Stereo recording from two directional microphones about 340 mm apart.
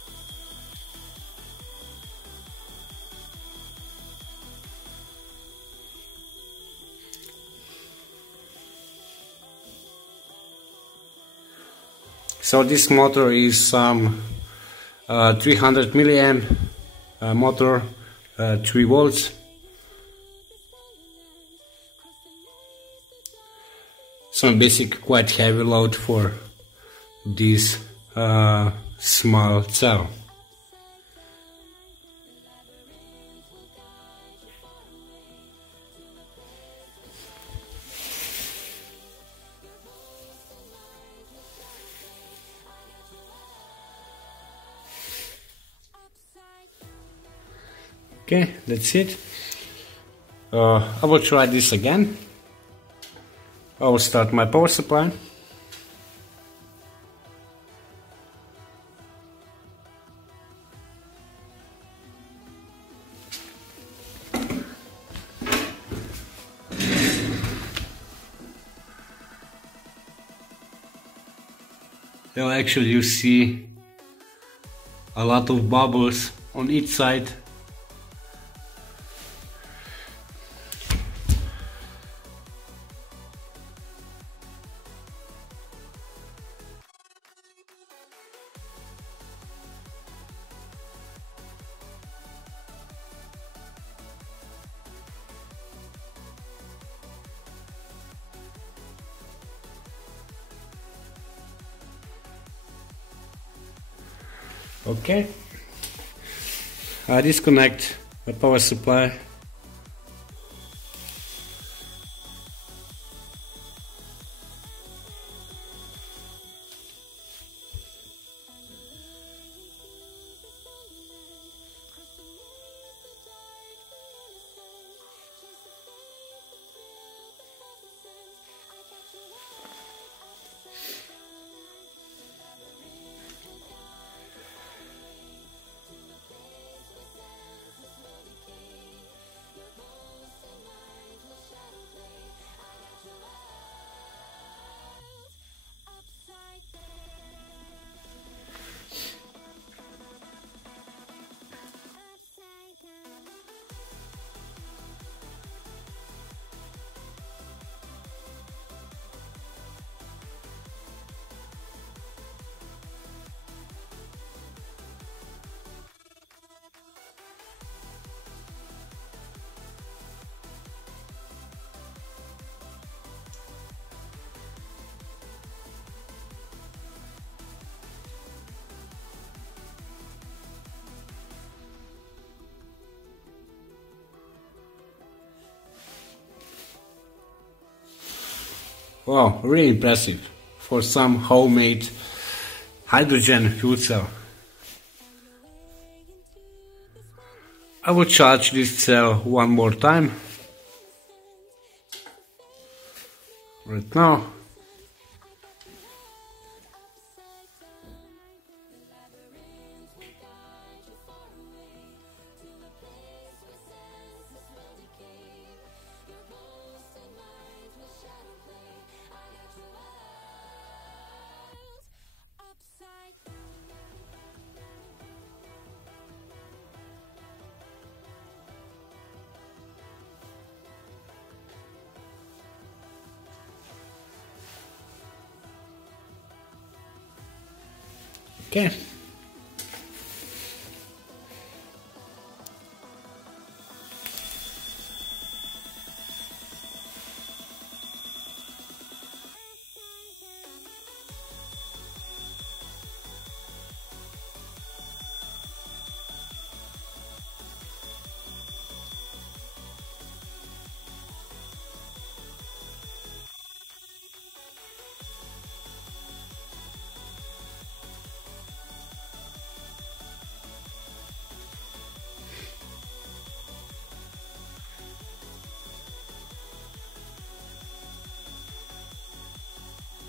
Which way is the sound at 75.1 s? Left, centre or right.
Centre.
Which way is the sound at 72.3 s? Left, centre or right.
Centre.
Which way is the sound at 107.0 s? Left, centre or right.
Left.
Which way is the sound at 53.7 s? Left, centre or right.
Centre.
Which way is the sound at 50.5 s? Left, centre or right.
Centre.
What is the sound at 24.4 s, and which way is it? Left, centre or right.
Speech, centre.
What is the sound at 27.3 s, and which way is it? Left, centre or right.
Speech, centre.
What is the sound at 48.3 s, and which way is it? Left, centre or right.
Speech, left.